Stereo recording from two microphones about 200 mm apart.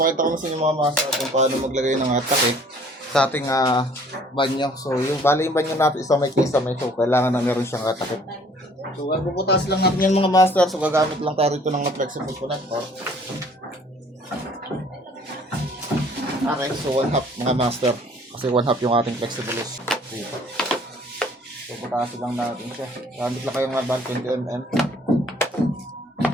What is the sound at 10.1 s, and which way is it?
Speech, 30° left (ahead or behind).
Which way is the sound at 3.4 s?
20° left (ahead or behind).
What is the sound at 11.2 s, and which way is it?
Speech, 30° right (ahead or behind).